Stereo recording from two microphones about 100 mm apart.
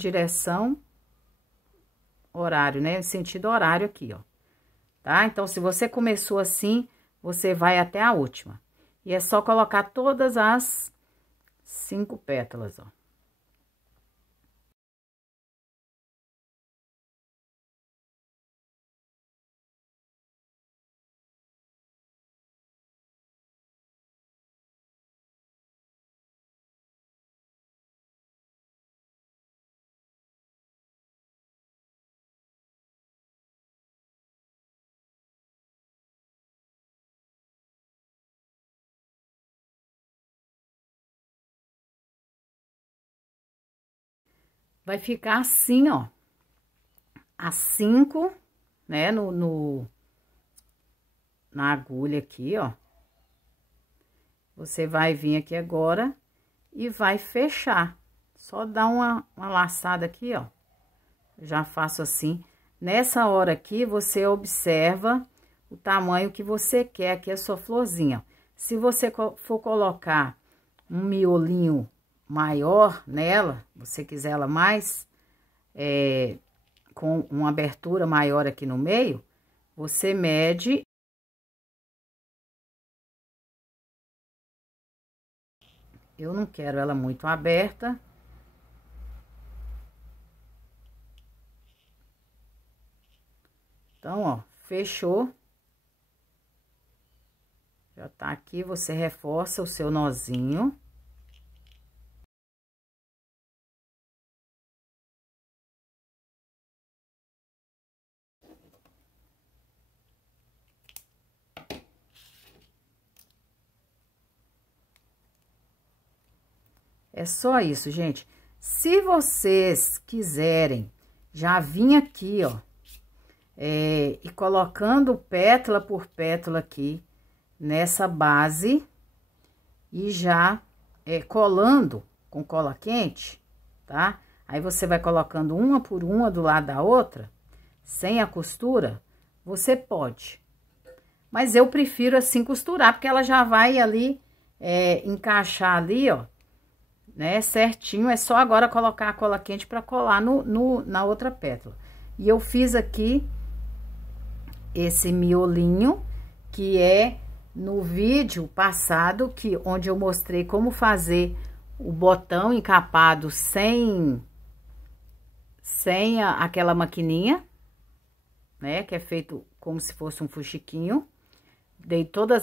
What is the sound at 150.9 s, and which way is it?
A woman's voice, 30° right (ahead or behind).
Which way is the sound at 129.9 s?
30° right (ahead or behind).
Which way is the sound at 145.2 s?
20° right (ahead or behind).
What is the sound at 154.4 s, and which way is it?
A woman's voice, 25° right (ahead or behind).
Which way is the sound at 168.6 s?
20° right (ahead or behind).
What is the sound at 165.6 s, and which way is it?
Speech, 15° right (ahead or behind).